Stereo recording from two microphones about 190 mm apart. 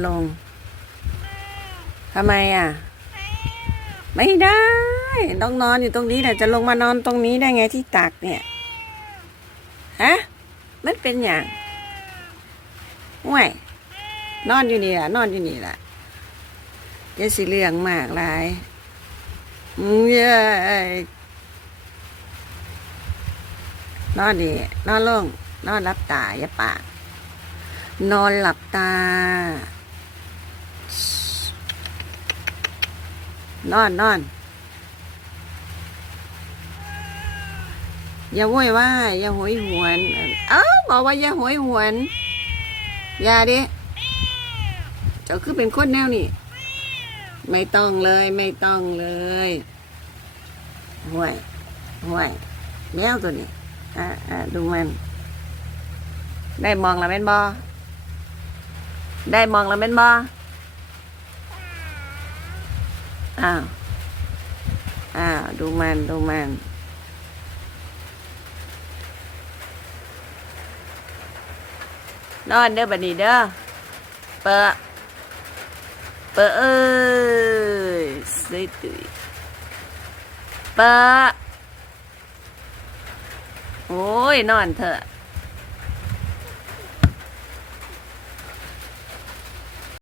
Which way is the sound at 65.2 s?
10° right (ahead or behind).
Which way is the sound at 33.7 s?
15° right (ahead or behind).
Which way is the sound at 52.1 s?
20° right (ahead or behind).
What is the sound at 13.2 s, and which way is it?
Speech, 15° right (ahead or behind).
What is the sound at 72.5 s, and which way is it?
Speech, centre (ahead or behind).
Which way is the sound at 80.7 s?
5° right (ahead or behind).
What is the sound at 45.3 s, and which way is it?
Speech, 25° right (ahead or behind).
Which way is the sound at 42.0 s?
10° right (ahead or behind).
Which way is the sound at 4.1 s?
15° right (ahead or behind).